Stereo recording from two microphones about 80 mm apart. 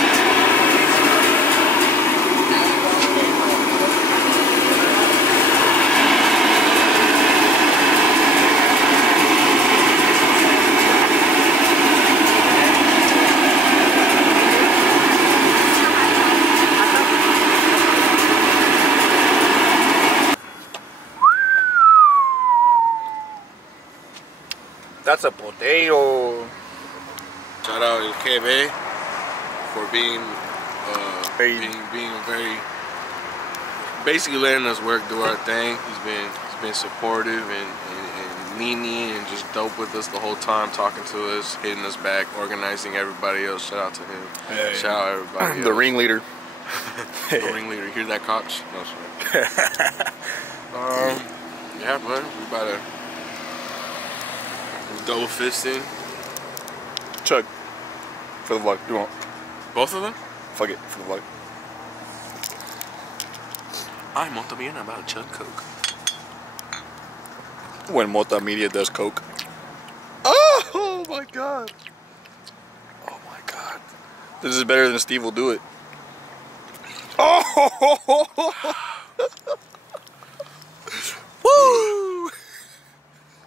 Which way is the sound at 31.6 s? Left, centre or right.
Centre.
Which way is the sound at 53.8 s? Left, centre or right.
Centre.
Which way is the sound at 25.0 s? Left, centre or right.
Right.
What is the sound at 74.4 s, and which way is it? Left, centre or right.
Speech, centre.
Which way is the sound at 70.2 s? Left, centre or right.
Centre.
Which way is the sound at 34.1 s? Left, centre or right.
Centre.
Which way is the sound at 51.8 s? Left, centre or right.
Centre.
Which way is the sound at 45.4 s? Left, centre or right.
Centre.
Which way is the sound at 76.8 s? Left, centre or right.
Centre.